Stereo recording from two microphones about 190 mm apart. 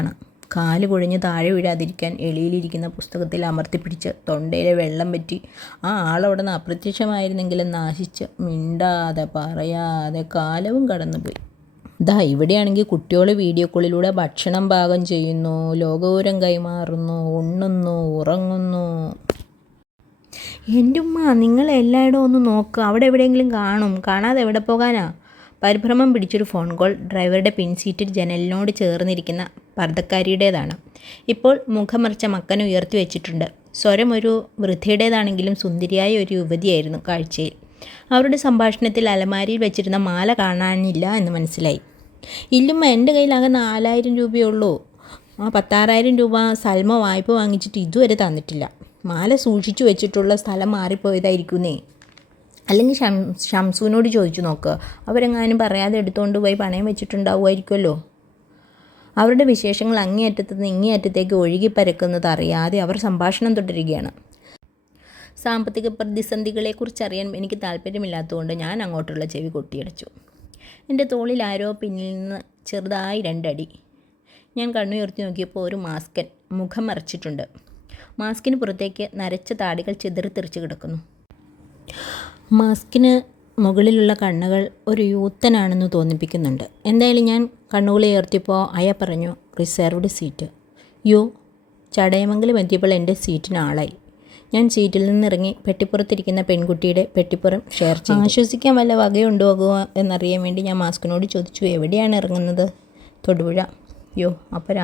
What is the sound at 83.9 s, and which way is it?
A woman's voice, 30° left (ahead or behind).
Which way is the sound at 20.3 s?
15° left (ahead or behind).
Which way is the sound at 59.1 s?
15° left (ahead or behind).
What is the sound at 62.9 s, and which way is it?
A woman's voice, 15° left (ahead or behind).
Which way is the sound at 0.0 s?
15° left (ahead or behind).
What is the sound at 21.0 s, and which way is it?
Speech, 10° left (ahead or behind).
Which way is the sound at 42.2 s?
30° left (ahead or behind).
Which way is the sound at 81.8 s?
40° left (ahead or behind).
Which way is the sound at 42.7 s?
25° left (ahead or behind).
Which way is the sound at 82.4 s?
30° left (ahead or behind).